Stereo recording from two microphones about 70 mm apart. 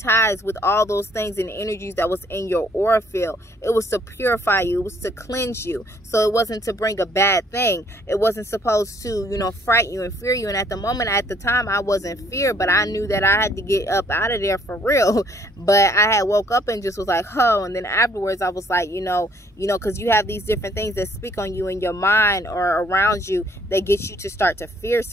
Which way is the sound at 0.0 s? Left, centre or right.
Left.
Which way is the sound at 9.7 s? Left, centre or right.
Left.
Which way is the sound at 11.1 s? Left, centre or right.
Left.